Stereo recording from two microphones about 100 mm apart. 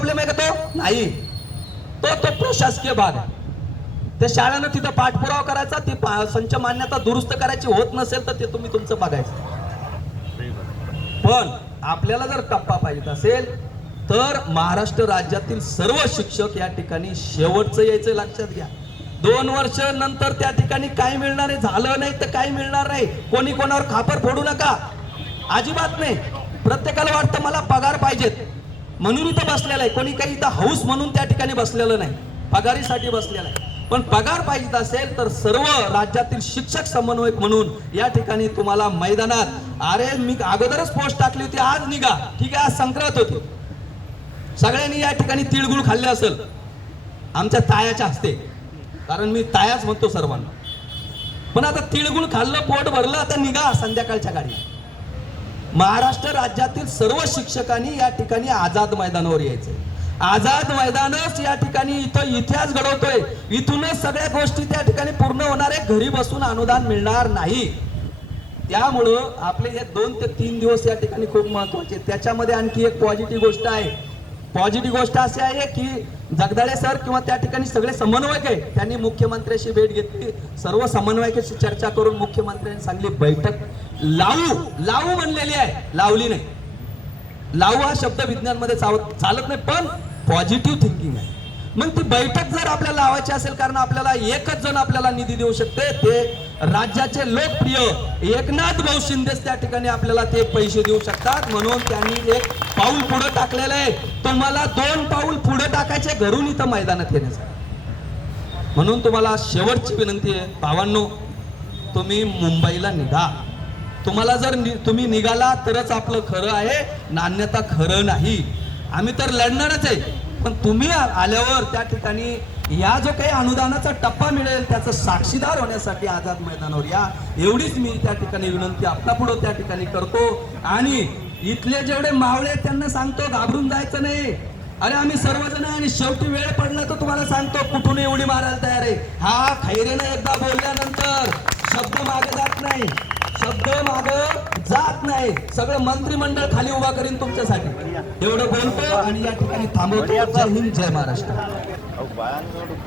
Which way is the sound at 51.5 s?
5° left (ahead or behind).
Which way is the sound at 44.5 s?
5° left (ahead or behind).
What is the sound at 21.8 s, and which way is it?
A man's voice, centre (ahead or behind).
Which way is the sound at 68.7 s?
15° left (ahead or behind).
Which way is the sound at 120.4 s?
10° left (ahead or behind).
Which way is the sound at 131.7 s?
10° left (ahead or behind).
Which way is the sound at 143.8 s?
15° left (ahead or behind).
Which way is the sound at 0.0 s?
10° left (ahead or behind).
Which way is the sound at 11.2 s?
20° left (ahead or behind).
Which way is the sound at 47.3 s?
5° left (ahead or behind).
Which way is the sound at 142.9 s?
Centre (ahead or behind).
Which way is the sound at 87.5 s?
5° left (ahead or behind).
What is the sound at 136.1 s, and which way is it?
A man's voice, 15° left (ahead or behind).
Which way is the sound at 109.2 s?
5° left (ahead or behind).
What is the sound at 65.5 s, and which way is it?
A man's voice, 5° left (ahead or behind).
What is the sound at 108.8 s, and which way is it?
A man's voice, 5° left (ahead or behind).